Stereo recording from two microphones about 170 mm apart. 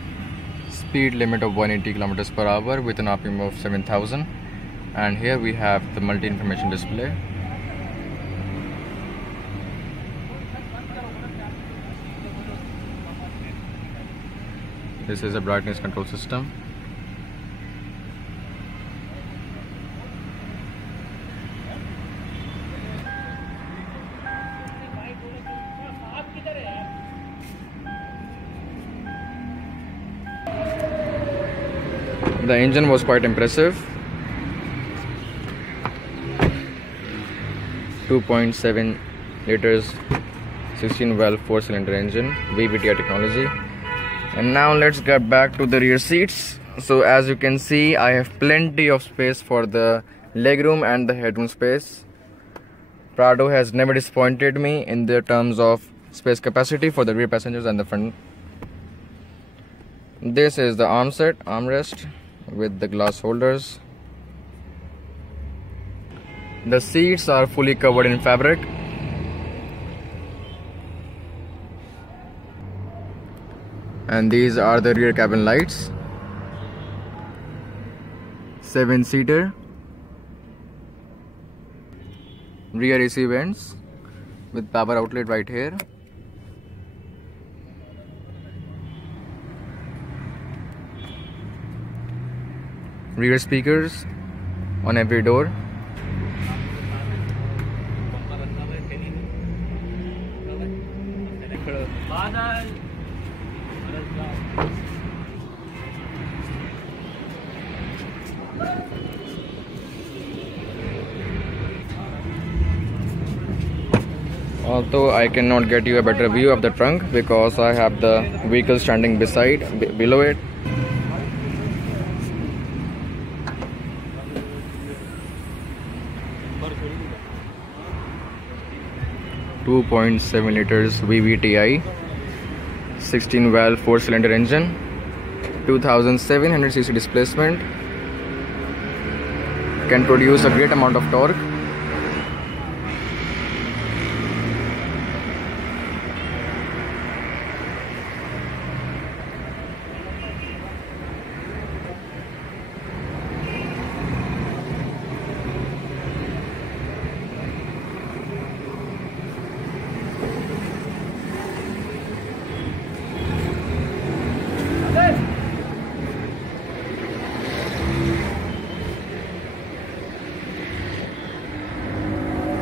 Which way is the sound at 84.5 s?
Centre (ahead or behind).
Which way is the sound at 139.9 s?
25° left (ahead or behind).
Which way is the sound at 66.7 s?
15° left (ahead or behind).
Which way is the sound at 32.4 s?
Centre (ahead or behind).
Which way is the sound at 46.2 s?
Centre (ahead or behind).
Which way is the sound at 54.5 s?
5° right (ahead or behind).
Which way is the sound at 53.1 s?
10° left (ahead or behind).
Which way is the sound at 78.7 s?
15° right (ahead or behind).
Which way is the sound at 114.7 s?
5° left (ahead or behind).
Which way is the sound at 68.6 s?
50° left (ahead or behind).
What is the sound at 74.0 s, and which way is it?
Speech, centre (ahead or behind).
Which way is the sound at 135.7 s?
15° left (ahead or behind).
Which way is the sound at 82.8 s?
5° left (ahead or behind).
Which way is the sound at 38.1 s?
5° left (ahead or behind).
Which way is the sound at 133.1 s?
10° left (ahead or behind).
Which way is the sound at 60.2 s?
Centre (ahead or behind).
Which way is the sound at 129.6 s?
10° left (ahead or behind).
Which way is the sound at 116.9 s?
15° left (ahead or behind).